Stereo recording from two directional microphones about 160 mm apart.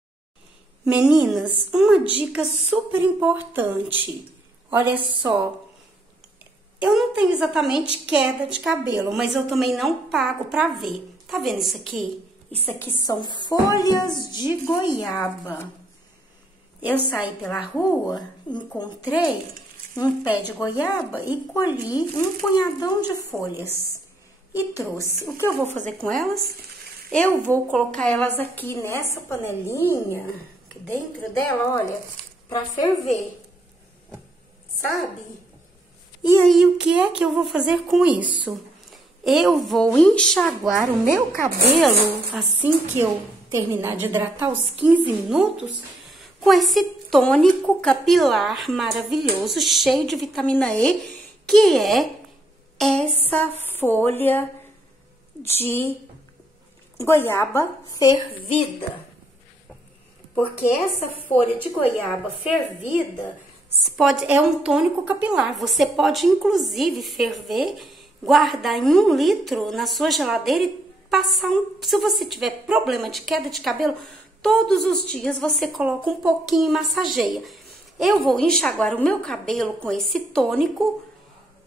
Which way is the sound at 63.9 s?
Centre (ahead or behind).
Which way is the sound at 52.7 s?
5° left (ahead or behind).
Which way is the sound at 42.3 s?
10° right (ahead or behind).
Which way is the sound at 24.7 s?
20° left (ahead or behind).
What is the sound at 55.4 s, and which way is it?
A woman's voice, 15° left (ahead or behind).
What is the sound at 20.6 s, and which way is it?
Speech, 25° left (ahead or behind).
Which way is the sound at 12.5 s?
10° left (ahead or behind).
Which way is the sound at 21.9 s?
25° left (ahead or behind).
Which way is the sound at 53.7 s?
10° left (ahead or behind).